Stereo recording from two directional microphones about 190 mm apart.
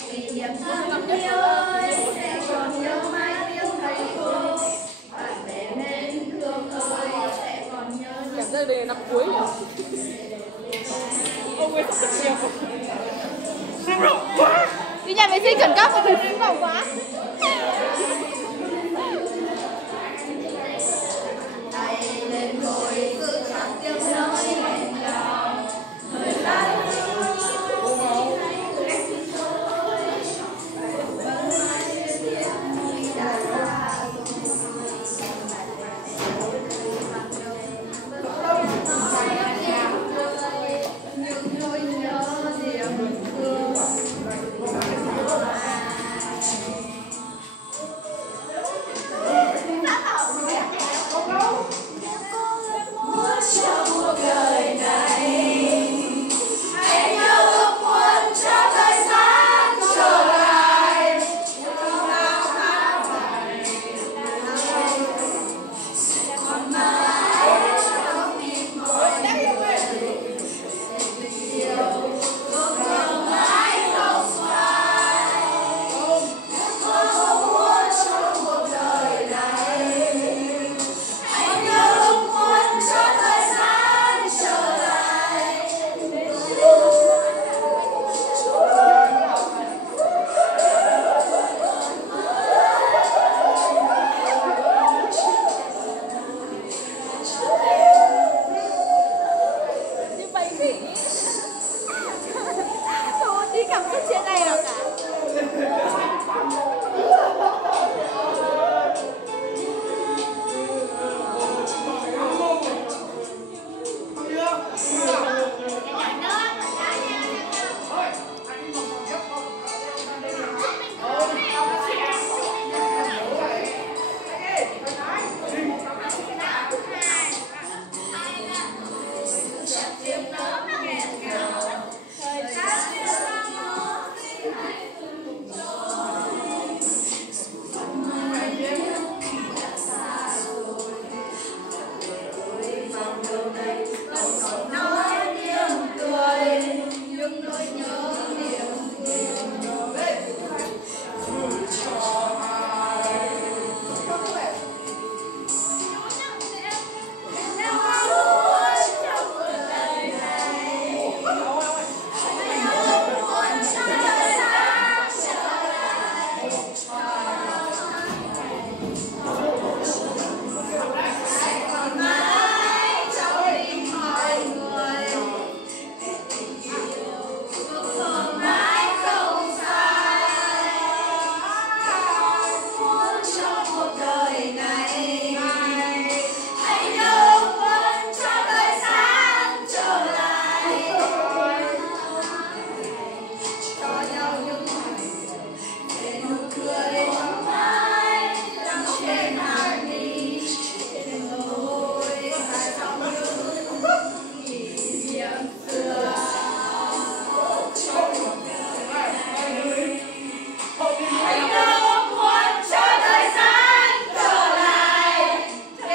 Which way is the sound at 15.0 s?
5° left (ahead or behind).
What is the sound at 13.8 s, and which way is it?
Speech, 45° left (ahead or behind).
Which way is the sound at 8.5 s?
25° right (ahead or behind).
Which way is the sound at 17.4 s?
5° right (ahead or behind).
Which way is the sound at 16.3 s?
15° right (ahead or behind).